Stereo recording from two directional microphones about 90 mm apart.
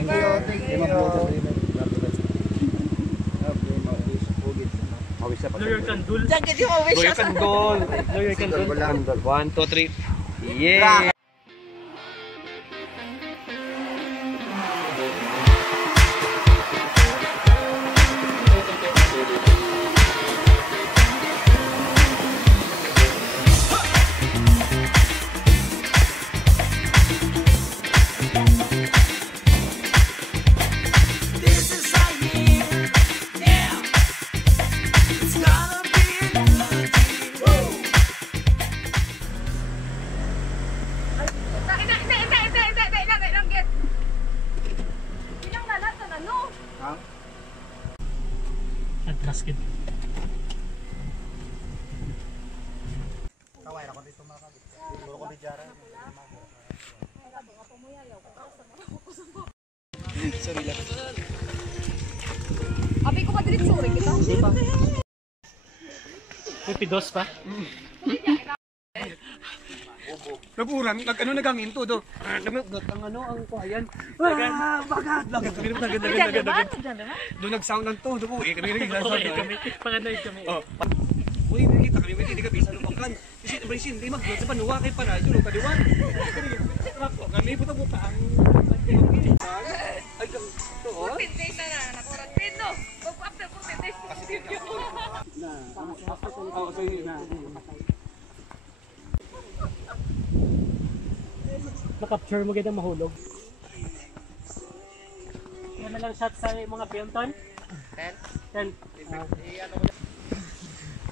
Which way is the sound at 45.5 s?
10° right (ahead or behind).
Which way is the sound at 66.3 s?
20° right (ahead or behind).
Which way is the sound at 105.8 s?
5° right (ahead or behind).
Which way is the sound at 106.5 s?
5° right (ahead or behind).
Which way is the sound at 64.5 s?
15° left (ahead or behind).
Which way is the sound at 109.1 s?
5° right (ahead or behind).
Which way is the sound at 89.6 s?
15° left (ahead or behind).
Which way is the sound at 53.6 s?
25° right (ahead or behind).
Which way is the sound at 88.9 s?
5° left (ahead or behind).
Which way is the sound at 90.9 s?
5° left (ahead or behind).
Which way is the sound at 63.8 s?
Centre (ahead or behind).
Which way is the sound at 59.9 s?
5° left (ahead or behind).